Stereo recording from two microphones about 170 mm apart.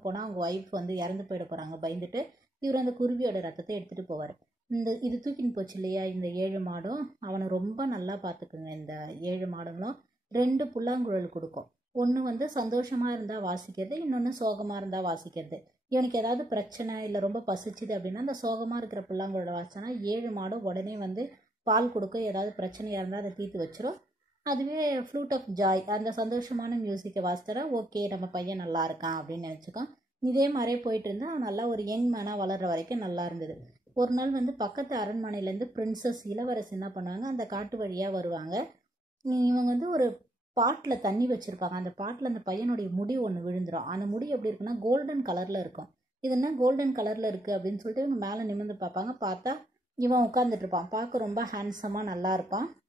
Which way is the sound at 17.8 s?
20° right (ahead or behind).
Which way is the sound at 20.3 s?
25° right (ahead or behind).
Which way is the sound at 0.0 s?
25° right (ahead or behind).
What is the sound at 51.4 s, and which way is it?
A woman's voice, 50° right (ahead or behind).